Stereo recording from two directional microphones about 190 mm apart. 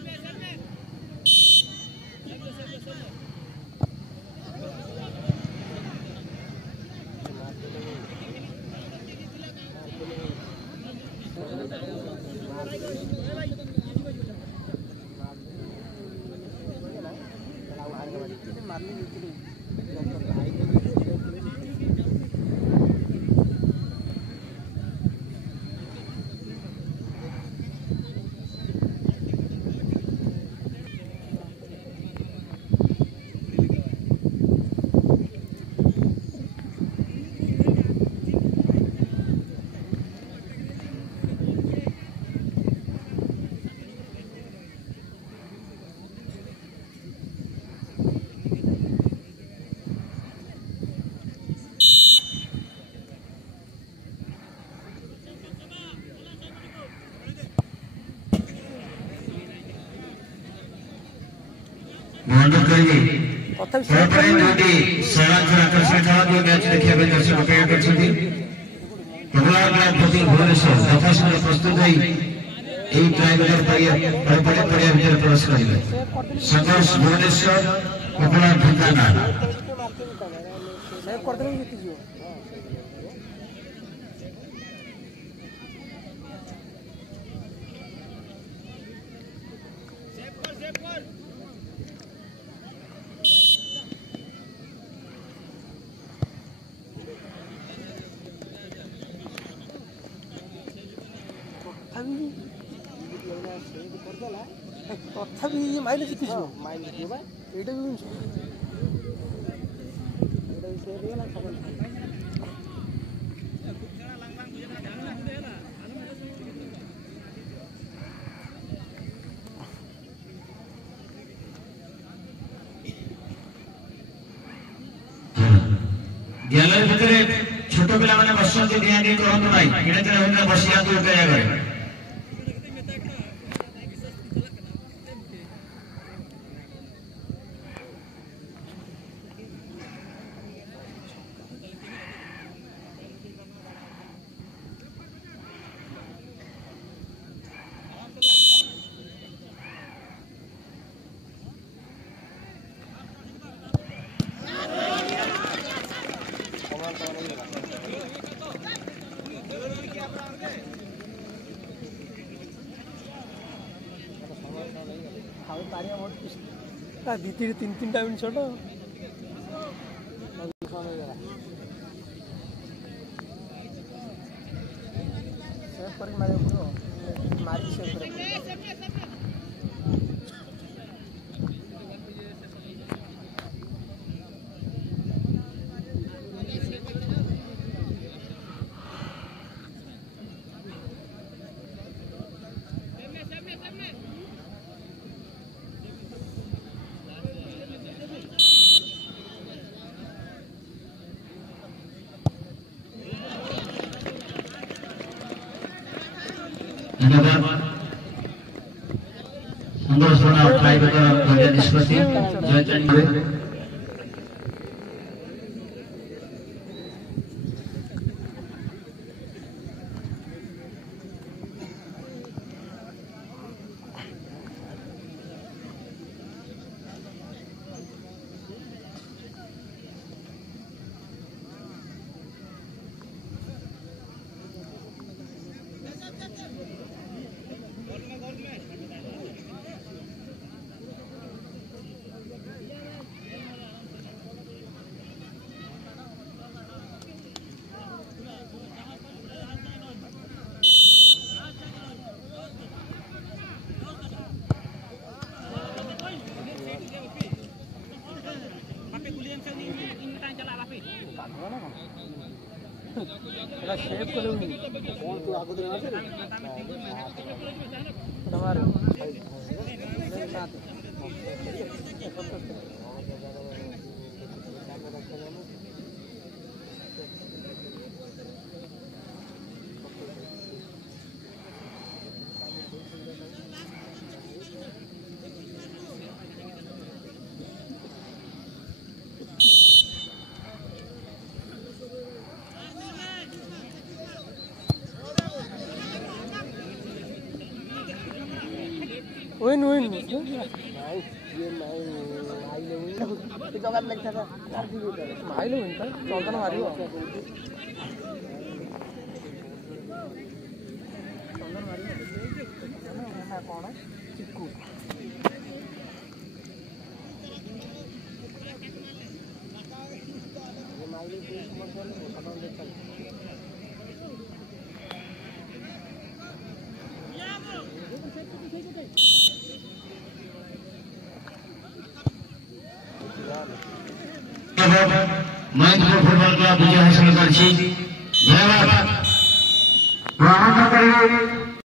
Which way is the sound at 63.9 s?
55° right (ahead or behind).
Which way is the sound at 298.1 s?
45° right (ahead or behind).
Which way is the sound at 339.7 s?
10° right (ahead or behind).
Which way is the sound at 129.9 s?
40° right (ahead or behind).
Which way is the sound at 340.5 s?
Centre (ahead or behind).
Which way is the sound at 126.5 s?
35° right (ahead or behind).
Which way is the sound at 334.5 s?
40° right (ahead or behind).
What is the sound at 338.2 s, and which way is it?
Fire alarm, 40° right (ahead or behind).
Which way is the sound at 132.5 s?
45° right (ahead or behind).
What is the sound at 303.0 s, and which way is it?
Speech, 20° right (ahead or behind).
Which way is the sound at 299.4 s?
20° left (ahead or behind).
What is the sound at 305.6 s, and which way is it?
Speech, 45° right (ahead or behind).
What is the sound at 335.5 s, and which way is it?
A man's voice, 40° right (ahead or behind).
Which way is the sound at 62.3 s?
60° right (ahead or behind).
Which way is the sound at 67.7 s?
50° right (ahead or behind).